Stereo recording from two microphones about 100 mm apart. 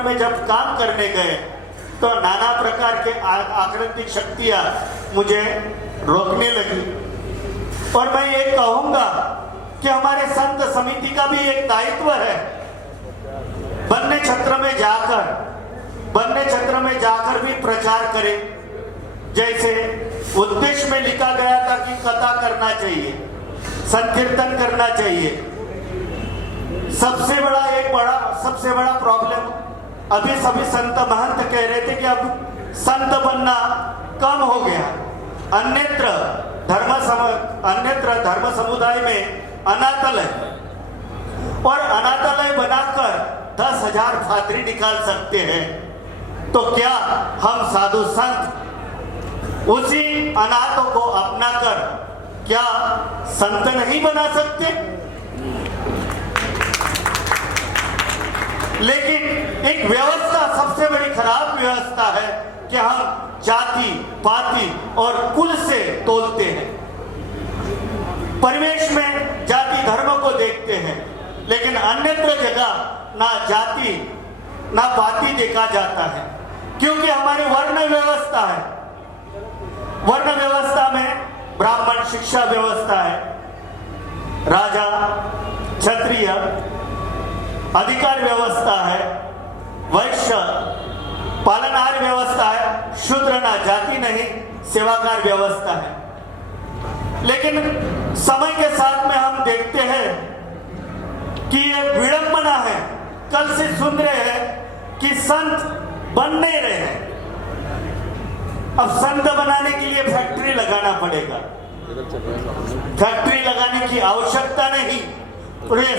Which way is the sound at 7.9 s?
45° right (ahead or behind).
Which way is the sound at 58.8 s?
45° right (ahead or behind).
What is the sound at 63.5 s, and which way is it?
A man's voice, 40° right (ahead or behind).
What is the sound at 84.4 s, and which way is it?
A man's voice, 40° right (ahead or behind).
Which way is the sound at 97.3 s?
40° right (ahead or behind).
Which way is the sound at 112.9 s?
45° right (ahead or behind).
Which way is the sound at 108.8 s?
45° right (ahead or behind).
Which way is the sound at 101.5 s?
45° right (ahead or behind).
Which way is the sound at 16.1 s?
40° right (ahead or behind).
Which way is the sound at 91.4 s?
40° right (ahead or behind).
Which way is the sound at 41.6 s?
45° right (ahead or behind).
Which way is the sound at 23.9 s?
45° right (ahead or behind).